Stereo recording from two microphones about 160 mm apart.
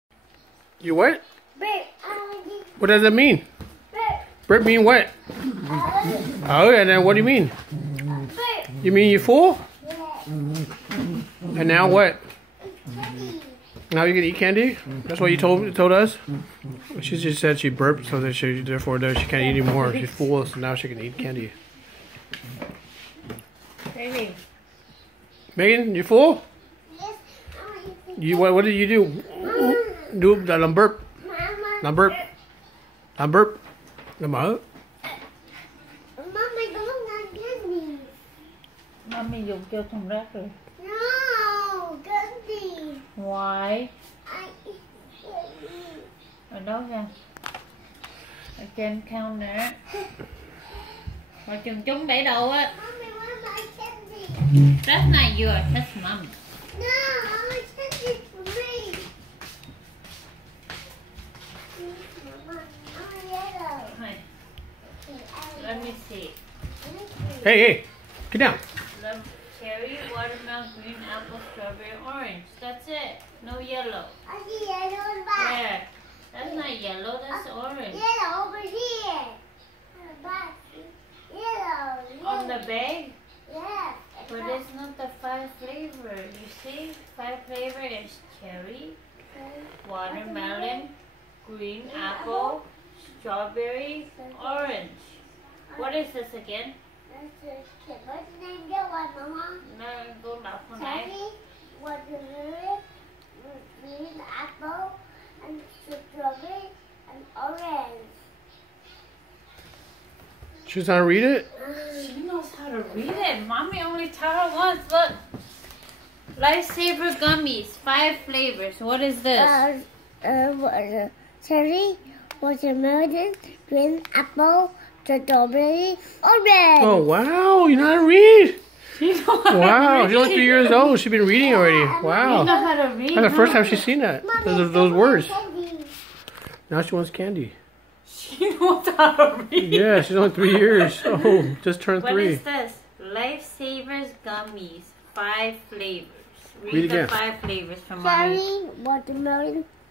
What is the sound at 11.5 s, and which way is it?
Speech, centre (ahead or behind).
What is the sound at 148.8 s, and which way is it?
A child's voice, 50° left (ahead or behind).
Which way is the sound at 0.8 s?
5° right (ahead or behind).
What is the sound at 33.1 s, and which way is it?
Speech, centre (ahead or behind).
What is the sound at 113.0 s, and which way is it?
A woman's voice, centre (ahead or behind).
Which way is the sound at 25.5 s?
10° right (ahead or behind).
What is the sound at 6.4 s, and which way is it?
Speech, 5° right (ahead or behind).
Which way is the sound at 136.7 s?
15° right (ahead or behind).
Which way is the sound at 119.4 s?
60° left (ahead or behind).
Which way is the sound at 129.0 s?
Centre (ahead or behind).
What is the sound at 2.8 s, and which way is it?
Speech, 10° right (ahead or behind).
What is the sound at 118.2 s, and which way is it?
A woman's voice, 25° left (ahead or behind).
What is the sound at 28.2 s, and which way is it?
Speech, 10° right (ahead or behind).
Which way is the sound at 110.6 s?
Centre (ahead or behind).